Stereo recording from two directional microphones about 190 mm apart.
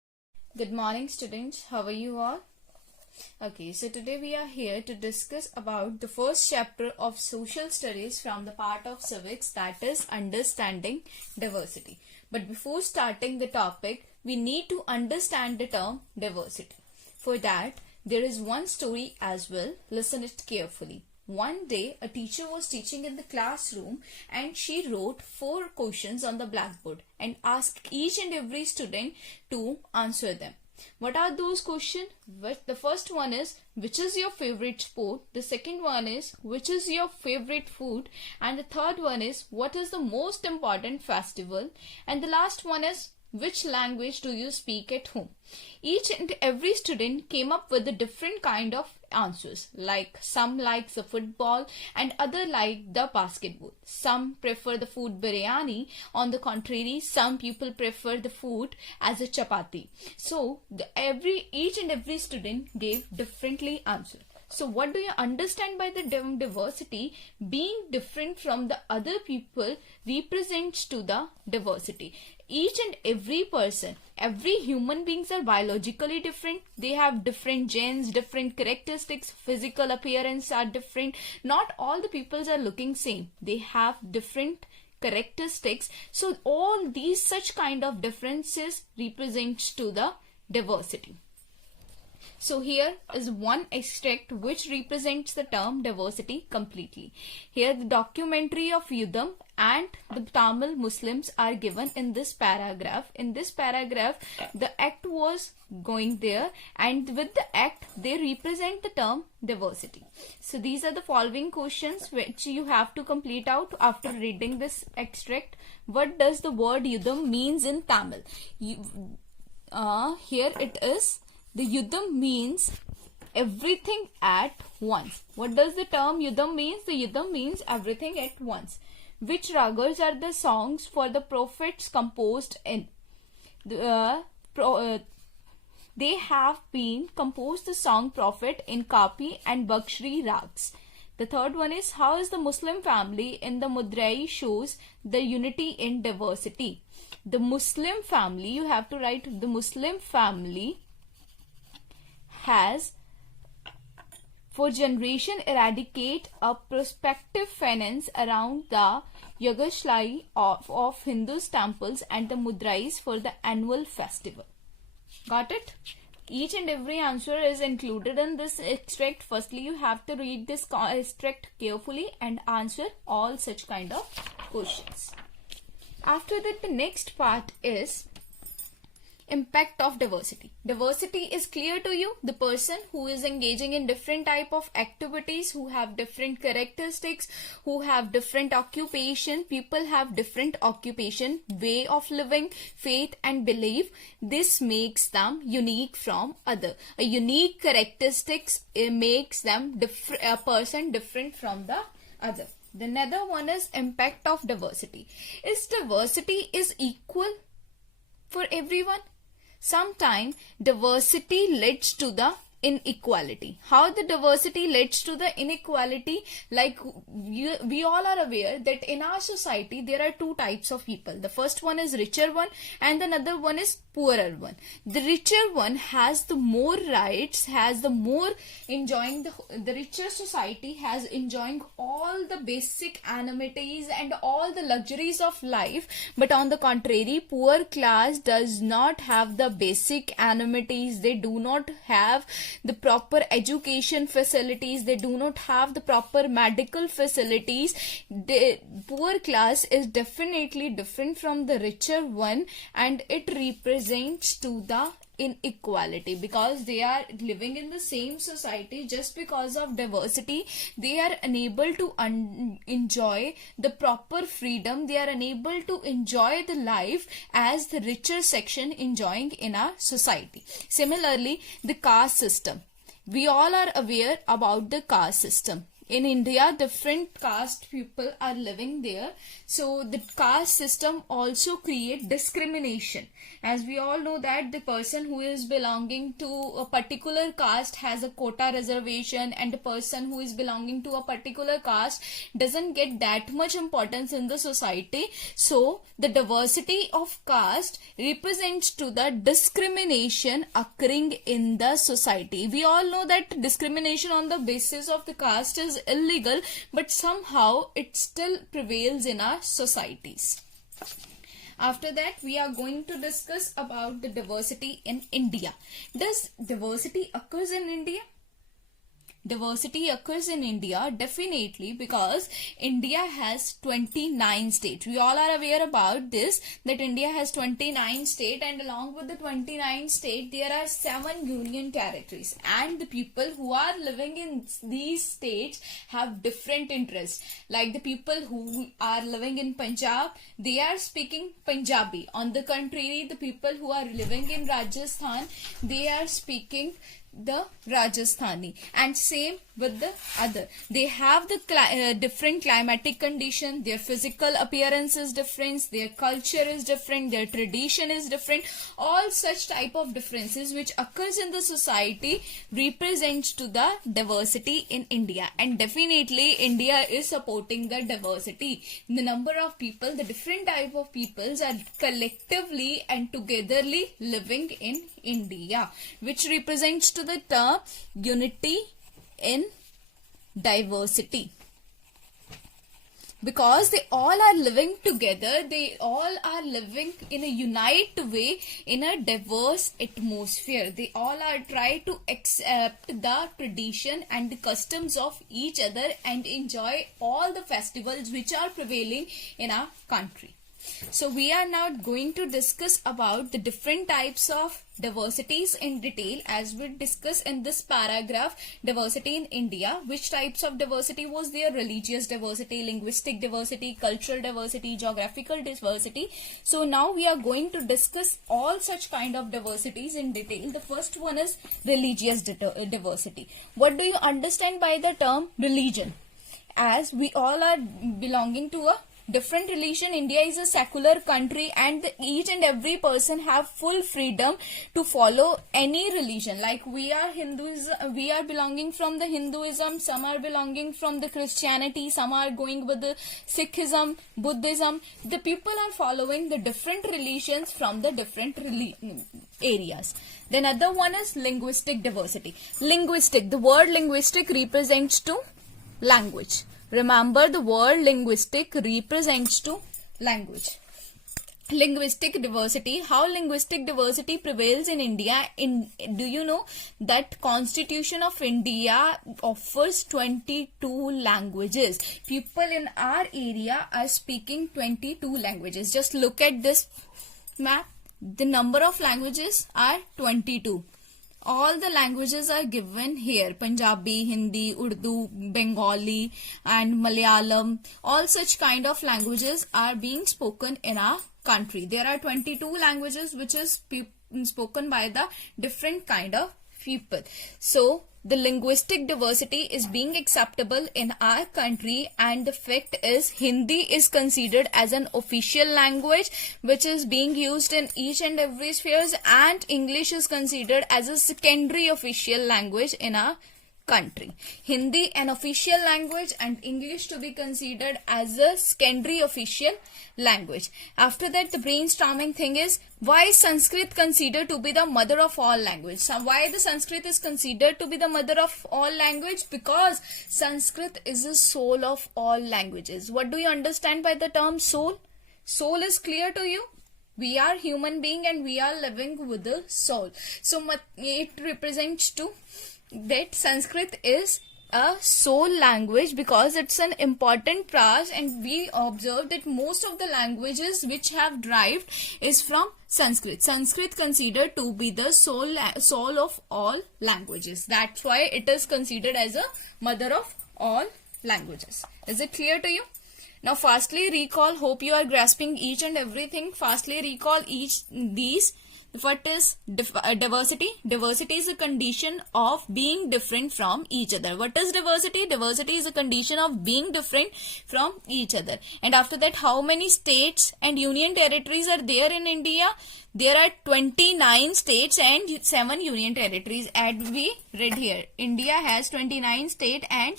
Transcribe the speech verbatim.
Good morning students, how are you all? Okay, so today we are here to discuss about the first chapter of social studies from the part of civics, that is understanding diversity. But before starting the topic, we need to understand the term diversity. For that, there is one story as well. Listen it carefully. One day, a teacher was teaching in the classroom and she wrote four questions on the blackboard and asked each and every student to answer them. What are those questions? The first one is, which is your favorite sport? The second one is, which is your favorite food? And the third one is, what is the most important festival? And the last one is, which language do you speak at home? Each and every student came up with a different kind of answers. Like some like the football and other like the basketball. Some prefer the food biryani. On the contrary, some people prefer the food as a chapati. So the every each and every student gave differently answer. So what do you understand by the diversity? Being different from the other people represents to the diversity. Each and every person, every human beings are biologically different. They have different genes, different characteristics, physical appearance are different. Not all the peoples are looking same. They have different characteristics. So all these such kind of differences represents to the diversity. So here is one extract which represents the term diversity completely. Here the documentary of Yudham and the Tamil Muslims are given in this paragraph. In this paragraph, the act was going there, and with the act they represent the term diversity. So these are the following questions which you have to complete out after reading this extract. What does the word Yudham means in Tamil? You, uh, here it is. The Yudham means everything at once. What does the term Yudham means? The Yudham means everything at once. Which ragas are the songs for the prophets composed in? The, uh, pro, uh, they have been composed the song prophet in Kapi and Bakshri rags. The third one is, how is the Muslim family in the Mudrai shows the unity in diversity? The Muslim family, you have to write the Muslim family has for generation eradicate a prospective finance around the Yagashlai of, of Hindus temples and the Mudrais for the annual festival. Got it? Each and every answer is included in this extract. Firstly, you have to read this extract carefully and answer all such kind of questions. After that, the next part is impact of diversity. Diversity is clear to you. The person who is engaging in different type of activities, who have different characteristics, who have different occupation, people have different occupation, way of living, faith and belief. This makes them unique from other. A unique characteristics it makes them different, a person different from the other. The another one is impact of diversity. Is diversity is equal for everyone? Sometimes diversity leads to the inequality. How the diversity leads to the inequality? Like you, we all are aware that in our society there are two types of people. The first one is richer one and another one is poorer one. The richer one has the more rights, has the more enjoying the, the richer society has enjoying all the basic amenities and all the luxuries of life. But on the contrary, poor class does not have the basic amenities. They do not have the proper education facilities. They do not have the proper medical facilities. The poor class is definitely different from the richer one, and it represents to the inequality because they are living in the same society. Just because of diversity, they are unable to un enjoy the proper freedom. They are unable to enjoy the life as the richer section enjoying in our society. Similarly, the caste system. We all are aware about the caste system. In India, different caste people are living there. So the caste system also create discrimination. As we all know that the person who is belonging to a particular caste has a quota reservation, and the person who is belonging to a particular caste doesn't get that much importance in the society. So the diversity of caste represents to the discrimination occurring in the society. We all know that discrimination on the basis of the caste is illegal, but somehow it still prevails in our societies. After that, we are going to discuss about the diversity in India. Does diversity occurs in India? Diversity occurs in India definitely, because India has twenty-nine states. We all are aware about this, that India has twenty-nine states, and along with the twenty-nine states there are seven union territories, and the people who are living in these states have different interests. Like the people who are living in Punjab, they are speaking Punjabi. On the contrary, the people who are living in Rajasthan, they are speaking the Rajasthani, and same with the other. They have the cli uh, different climatic condition, their physical appearance is different, their culture is different, their tradition is different. All such type of differences which occurs in the society represents to the diversity in India, and definitely India is supporting the diversity. The number of people, the different type of peoples are collectively and togetherly living in India, which represents to the term unity in diversity. Because they all are living together, they all are living in a united way in a diverse atmosphere. They all are trying to accept the tradition and the customs of each other and enjoy all the festivals which are prevailing in our country. So we are now going to discuss about the different types of diversities in detail, as we discuss in this paragraph. Diversity in India, which types of diversity was there? Religious diversity, linguistic diversity, cultural diversity, geographical diversity. So now we are going to discuss all such kind of diversities in detail. The first one is religious diversity. What do you understand by the term religion? As we all are belonging to a different religion, India is a secular country, and each and every person have full freedom to follow any religion. Like we are Hindus, we are belonging from the Hinduism, some are belonging from the Christianity, some are going with the Sikhism, Buddhism. The people are following the different religions from the different areas. Then other one is linguistic diversity. Linguistic, the word linguistic represents to language. Remember, the word linguistic represents to language. Linguistic diversity. How linguistic diversity prevails in India? In do you know that Constitution of India offers twenty-two languages? People in our area are speaking twenty-two languages. Just look at this map. The number of languages are twenty-two. All the languages are given here: Punjabi, Hindi, Urdu, Bengali and Malayalam. All such kind of languages are being spoken in our country. There are twenty-two languages which is spoken by the different kind of people. So the linguistic diversity is being acceptable in our country, and the fact is Hindi is considered as an official language which is being used in each and every spheres, and English is considered as a secondary official language in our country. Hindi an official language and English to be considered as a secondary official language. After that, the brainstorming thing is, why is Sanskrit considered to be the mother of all language? So why the Sanskrit is considered to be the mother of all language? Because Sanskrit is the soul of all languages. What do you understand by the term soul? Soul is clear to you? We are human being and we are living with the soul. So it represents to that Sanskrit is a soul language because it's an important part, and we observe that most of the languages which have derived is from Sanskrit. Sanskrit considered to be the soul, soul of all languages. That's why it is considered as a mother of all languages. Is it clear to you? Now fastly recall, hope you are grasping each and everything. Fastly recall each these. What is diversity? Diversity is a condition of being different from each other. What is diversity? Diversity is a condition of being different from each other. And after that, how many states and union territories are there in India? There are twenty-nine states and seven union territories, as we read here. India has twenty-nine states and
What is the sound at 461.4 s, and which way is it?
A woman's voice, 35° left (ahead or behind).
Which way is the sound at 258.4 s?
45° left (ahead or behind).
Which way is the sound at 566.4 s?
40° left (ahead or behind).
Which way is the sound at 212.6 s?
40° left (ahead or behind).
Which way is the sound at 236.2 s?
45° left (ahead or behind).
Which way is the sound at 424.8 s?
35° left (ahead or behind).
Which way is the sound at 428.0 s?
25° left (ahead or behind).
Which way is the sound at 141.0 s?
35° left (ahead or behind).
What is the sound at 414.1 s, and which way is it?
A woman's voice, 25° left (ahead or behind).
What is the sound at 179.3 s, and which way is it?
A woman's voice, 45° left (ahead or behind).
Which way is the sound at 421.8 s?
40° left (ahead or behind).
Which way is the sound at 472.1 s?
45° left (ahead or behind).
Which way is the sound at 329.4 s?
40° left (ahead or behind).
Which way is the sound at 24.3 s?
45° left (ahead or behind).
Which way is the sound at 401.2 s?
50° left (ahead or behind).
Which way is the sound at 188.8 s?
40° left (ahead or behind).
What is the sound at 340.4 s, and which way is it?
A woman's voice, 55° left (ahead or behind).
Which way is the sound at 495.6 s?
40° left (ahead or behind).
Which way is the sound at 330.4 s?
40° left (ahead or behind).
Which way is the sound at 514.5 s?
50° left (ahead or behind).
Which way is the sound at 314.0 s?
50° left (ahead or behind).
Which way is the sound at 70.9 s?
30° left (ahead or behind).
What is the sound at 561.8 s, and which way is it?
A woman's voice, 50° left (ahead or behind).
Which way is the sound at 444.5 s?
25° left (ahead or behind).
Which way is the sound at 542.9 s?
50° left (ahead or behind).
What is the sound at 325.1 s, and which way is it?
A woman's voice, 50° left (ahead or behind).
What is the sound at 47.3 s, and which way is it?
A woman's voice, 30° left (ahead or behind).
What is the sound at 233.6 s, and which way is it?
A woman's voice, 45° left (ahead or behind).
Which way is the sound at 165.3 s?
30° left (ahead or behind).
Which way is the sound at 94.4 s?
30° left (ahead or behind).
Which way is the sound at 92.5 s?
30° left (ahead or behind).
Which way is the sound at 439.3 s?
25° left (ahead or behind).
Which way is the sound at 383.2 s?
45° left (ahead or behind).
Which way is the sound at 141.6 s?
35° left (ahead or behind).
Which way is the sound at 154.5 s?
30° left (ahead or behind).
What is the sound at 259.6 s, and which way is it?
A woman's voice, 45° left (ahead or behind).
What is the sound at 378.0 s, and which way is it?
A woman's voice, 50° left (ahead or behind).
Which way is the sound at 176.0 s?
40° left (ahead or behind).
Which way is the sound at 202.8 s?
35° left (ahead or behind).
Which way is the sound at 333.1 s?
45° left (ahead or behind).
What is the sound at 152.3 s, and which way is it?
A woman's voice, 35° left (ahead or behind).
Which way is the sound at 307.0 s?
45° left (ahead or behind).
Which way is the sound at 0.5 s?
30° left (ahead or behind).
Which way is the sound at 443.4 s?
35° left (ahead or behind).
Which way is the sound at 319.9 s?
50° left (ahead or behind).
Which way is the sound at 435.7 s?
25° left (ahead or behind).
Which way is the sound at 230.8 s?
35° left (ahead or behind).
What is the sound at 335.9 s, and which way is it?
A woman's voice, 40° left (ahead or behind).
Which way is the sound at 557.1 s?
45° left (ahead or behind).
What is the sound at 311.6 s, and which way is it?
A woman's voice, 45° left (ahead or behind).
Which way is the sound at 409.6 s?
50° left (ahead or behind).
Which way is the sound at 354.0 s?
50° left (ahead or behind).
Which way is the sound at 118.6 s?
25° left (ahead or behind).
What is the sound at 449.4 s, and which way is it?
A woman's voice, 35° left (ahead or behind).